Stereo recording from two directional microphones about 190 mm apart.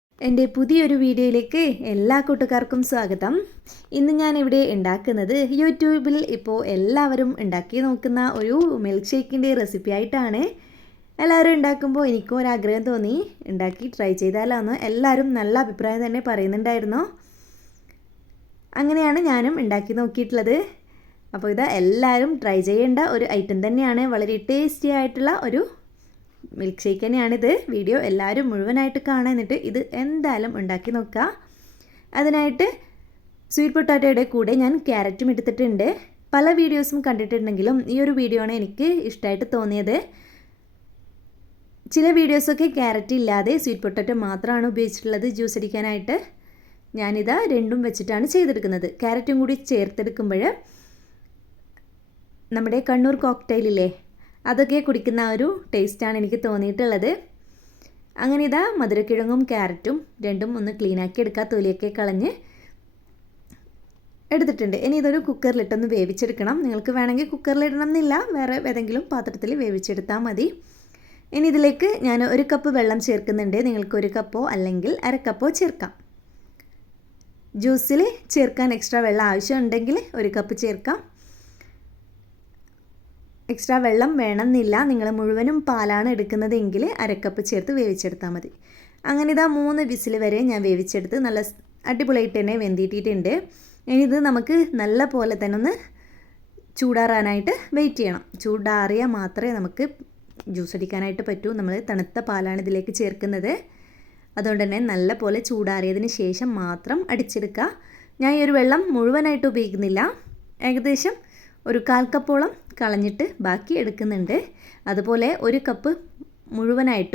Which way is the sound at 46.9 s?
15° left (ahead or behind).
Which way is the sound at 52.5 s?
15° left (ahead or behind).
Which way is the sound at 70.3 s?
20° left (ahead or behind).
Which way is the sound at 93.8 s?
10° left (ahead or behind).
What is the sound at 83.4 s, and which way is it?
A woman's voice, 15° left (ahead or behind).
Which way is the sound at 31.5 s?
10° left (ahead or behind).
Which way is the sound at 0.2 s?
20° left (ahead or behind).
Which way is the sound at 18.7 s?
20° left (ahead or behind).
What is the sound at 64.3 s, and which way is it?
A woman's voice, 20° left (ahead or behind).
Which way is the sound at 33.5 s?
15° left (ahead or behind).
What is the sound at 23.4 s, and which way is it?
Speech, 20° left (ahead or behind).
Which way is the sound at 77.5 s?
15° left (ahead or behind).